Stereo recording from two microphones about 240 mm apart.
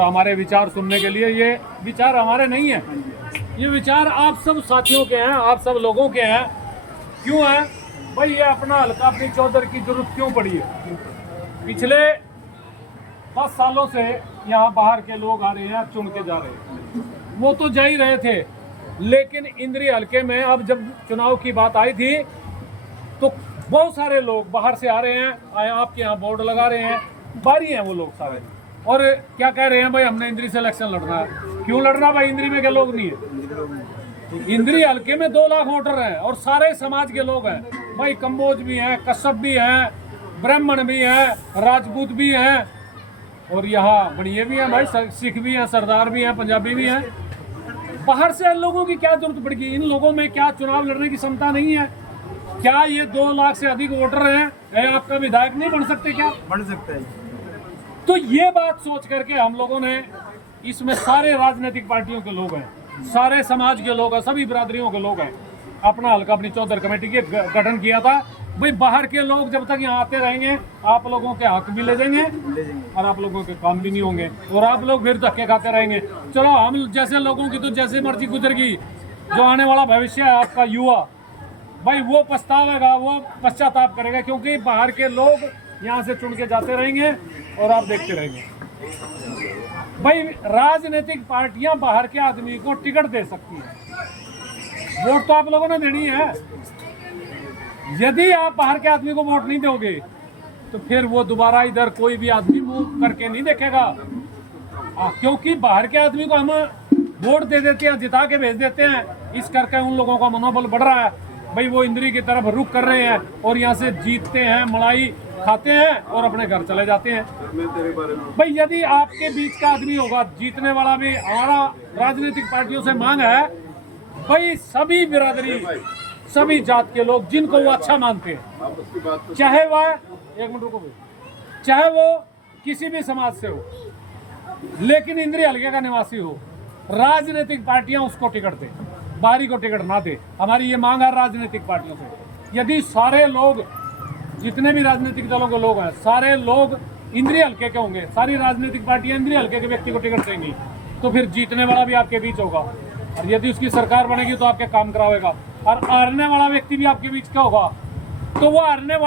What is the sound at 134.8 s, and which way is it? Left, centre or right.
A man's voice, centre.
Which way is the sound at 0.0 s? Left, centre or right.
Centre.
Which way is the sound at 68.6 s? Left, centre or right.
Centre.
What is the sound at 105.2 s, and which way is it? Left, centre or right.
A man's voice, centre.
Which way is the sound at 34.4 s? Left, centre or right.
Centre.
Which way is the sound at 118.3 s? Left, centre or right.
Centre.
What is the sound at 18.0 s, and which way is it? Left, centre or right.
A man's voice, centre.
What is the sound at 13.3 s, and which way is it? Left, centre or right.
Speech, centre.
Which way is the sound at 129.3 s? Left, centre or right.
Centre.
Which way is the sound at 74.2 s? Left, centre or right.
Centre.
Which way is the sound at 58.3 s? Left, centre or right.
Centre.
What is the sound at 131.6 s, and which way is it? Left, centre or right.
A man's voice, centre.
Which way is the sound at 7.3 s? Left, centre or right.
Centre.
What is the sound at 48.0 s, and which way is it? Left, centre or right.
A woman's voice, centre.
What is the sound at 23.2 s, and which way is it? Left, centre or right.
A man's voice, centre.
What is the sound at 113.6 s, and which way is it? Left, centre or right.
A man's voice, centre.